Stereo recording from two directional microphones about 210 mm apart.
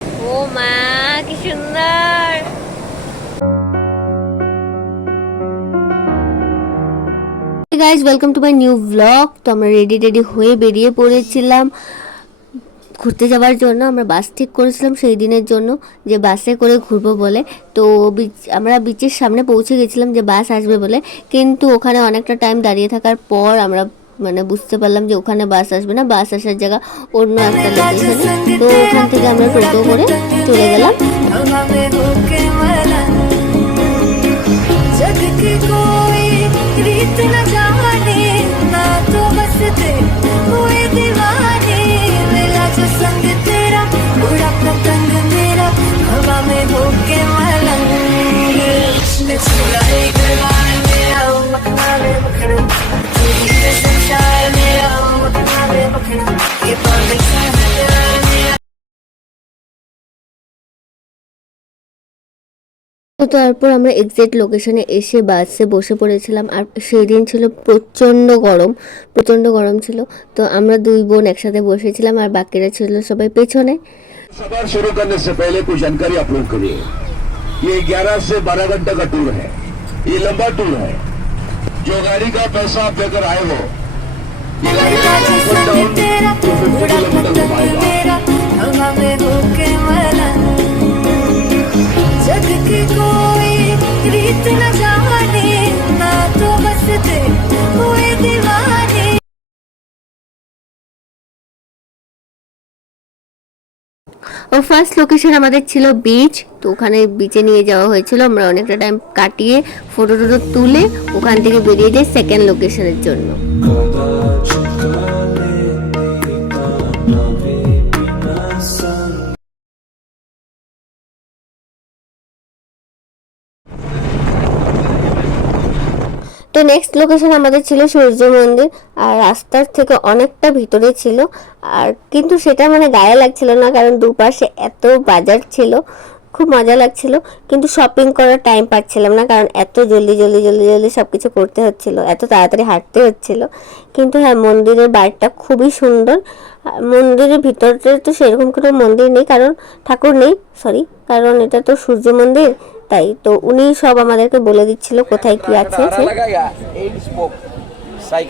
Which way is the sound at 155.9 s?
5° right (ahead or behind).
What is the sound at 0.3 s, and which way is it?
Female singing, centre (ahead or behind).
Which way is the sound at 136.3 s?
30° left (ahead or behind).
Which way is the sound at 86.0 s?
Centre (ahead or behind).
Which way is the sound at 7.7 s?
40° left (ahead or behind).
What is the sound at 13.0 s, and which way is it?
Speech, 45° left (ahead or behind).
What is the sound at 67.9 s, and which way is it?
A woman's voice, 40° left (ahead or behind).